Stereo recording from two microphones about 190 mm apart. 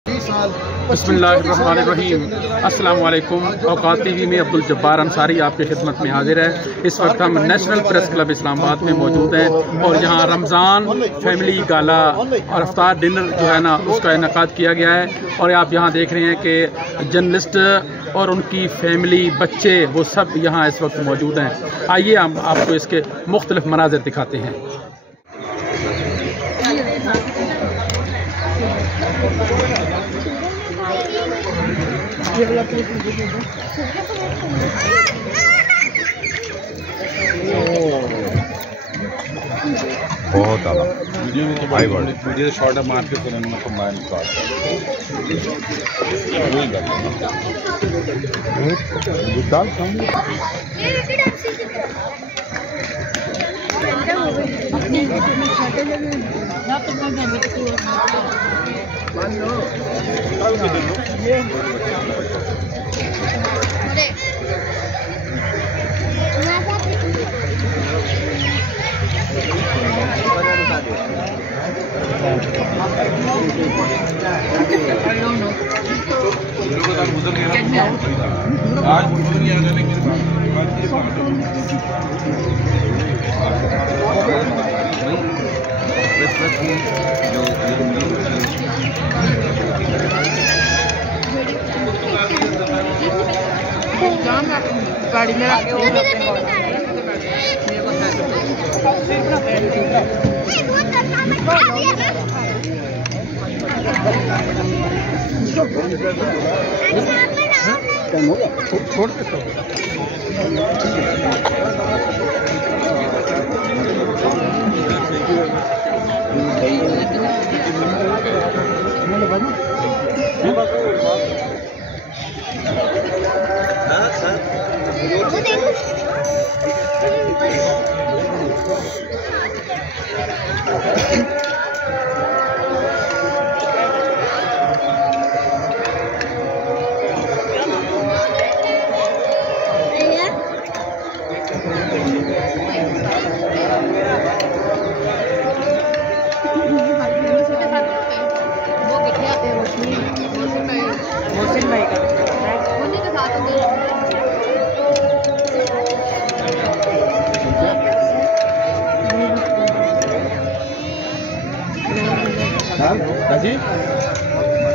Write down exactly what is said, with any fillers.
बिस्मिल्लाहिर्रहमानिर्रहीम। अस्सलामु अलैकुम। औकात टीवी में अब्दुल जब्बार अंसारी आपकी खिदमत में हाजिर है। इस वक्त हम नेशनल प्रेस क्लब इस्लामाबाद में मौजूद हैं और यहाँ रमज़ान फैमिली गाला और अफ्तार डिनर जो है ना उसका इनेकाद किया गया है। और आप यहाँ देख रहे हैं कि जर्नलिस्ट और उनकी फैमिली, बच्चे, वो सब यहाँ इस वक्त मौजूद हैं। आइए हम आपको इसके मुख्तलिफ मनाज़िर दिखाते हैं। बहुत आला हाई वर्ड मुझे शॉर्ट मार के फिर उन्होंने कंबाइन कर दाल गाड़ी में रखे छोड़ के जी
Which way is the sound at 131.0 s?
50° right (ahead or behind).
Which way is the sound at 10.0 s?
20° left (ahead or behind).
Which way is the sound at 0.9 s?
5° left (ahead or behind).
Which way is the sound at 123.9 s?
60° left (ahead or behind).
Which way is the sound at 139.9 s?
60° left (ahead or behind).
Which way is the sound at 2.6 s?
10° left (ahead or behind).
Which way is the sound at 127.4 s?
65° left (ahead or behind).